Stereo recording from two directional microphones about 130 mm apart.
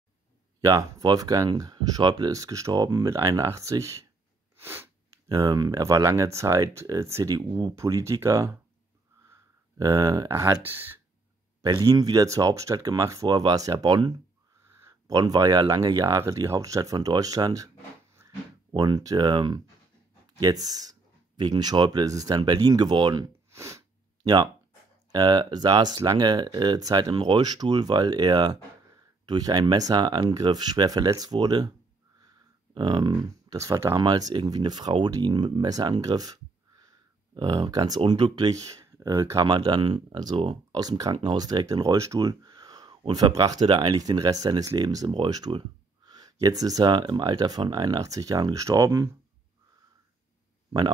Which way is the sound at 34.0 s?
30° right (ahead or behind).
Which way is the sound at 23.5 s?
25° right (ahead or behind).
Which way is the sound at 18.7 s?
30° right (ahead or behind).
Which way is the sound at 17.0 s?
25° right (ahead or behind).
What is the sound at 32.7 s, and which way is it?
Speech, 35° right (ahead or behind).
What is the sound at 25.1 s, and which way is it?
Speech, 30° right (ahead or behind).